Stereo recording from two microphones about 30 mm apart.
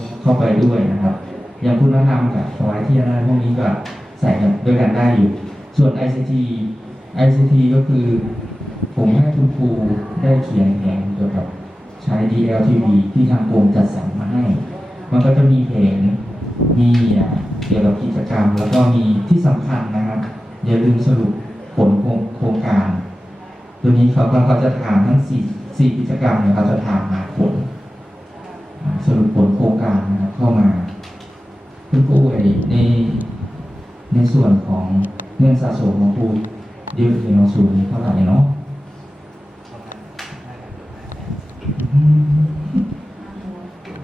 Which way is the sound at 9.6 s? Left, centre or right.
Centre.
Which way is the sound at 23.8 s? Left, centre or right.
Centre.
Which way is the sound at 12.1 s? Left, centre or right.
Centre.